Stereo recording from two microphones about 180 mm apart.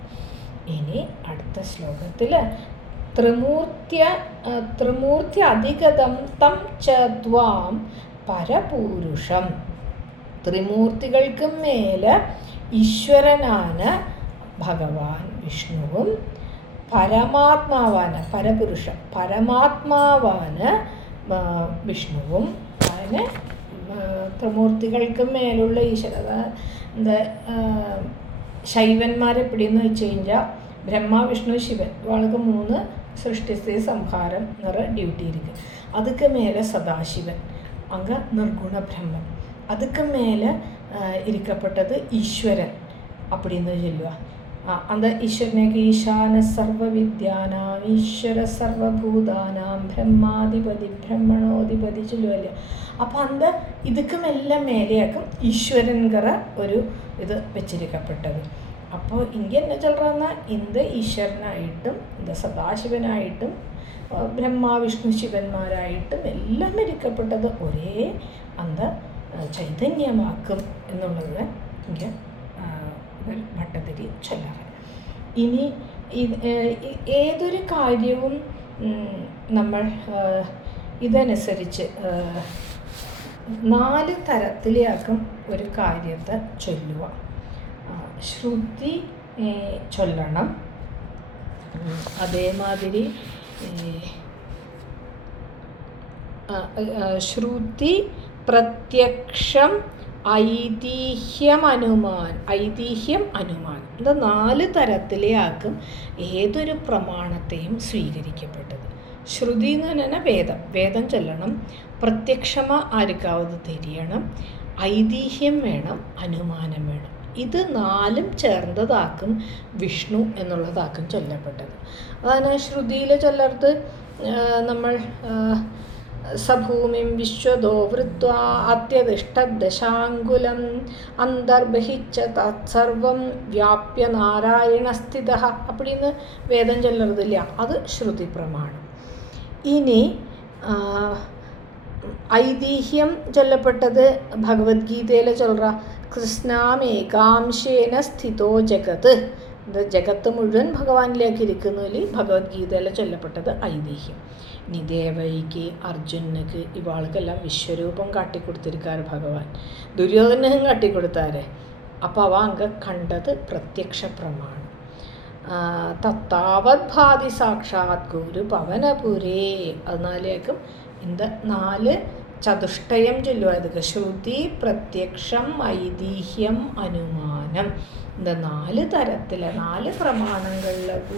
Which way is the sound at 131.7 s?
90° right.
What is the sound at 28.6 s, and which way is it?
A woman's voice, 40° right (ahead or behind).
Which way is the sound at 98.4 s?
30° right (ahead or behind).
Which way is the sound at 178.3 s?
35° right (ahead or behind).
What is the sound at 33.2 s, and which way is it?
A woman's voice, 40° right (ahead or behind).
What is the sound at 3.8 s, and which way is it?
A woman's voice, 35° right (ahead or behind).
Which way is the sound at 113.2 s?
40° right (ahead or behind).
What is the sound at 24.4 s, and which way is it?
A woman's voice, 35° right (ahead or behind).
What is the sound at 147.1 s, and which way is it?
A woman's voice, 25° right (ahead or behind).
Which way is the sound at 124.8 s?
25° right (ahead or behind).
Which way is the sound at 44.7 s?
40° right (ahead or behind).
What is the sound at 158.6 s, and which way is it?
A woman's voice, 25° right (ahead or behind).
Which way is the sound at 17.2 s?
35° right (ahead or behind).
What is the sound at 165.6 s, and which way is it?
A woman's voice, 25° right (ahead or behind).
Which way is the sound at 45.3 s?
40° right (ahead or behind).